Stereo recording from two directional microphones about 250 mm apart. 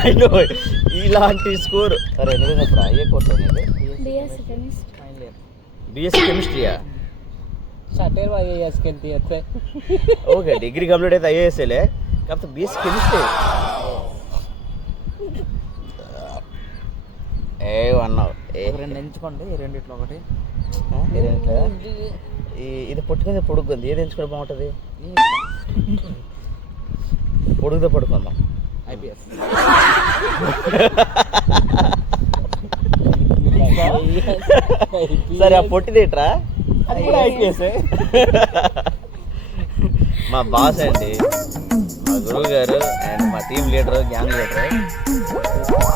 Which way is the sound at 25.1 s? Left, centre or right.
Centre.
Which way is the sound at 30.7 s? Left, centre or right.
Centre.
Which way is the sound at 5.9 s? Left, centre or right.
Centre.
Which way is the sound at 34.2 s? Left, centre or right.
Centre.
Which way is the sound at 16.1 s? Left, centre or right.
Centre.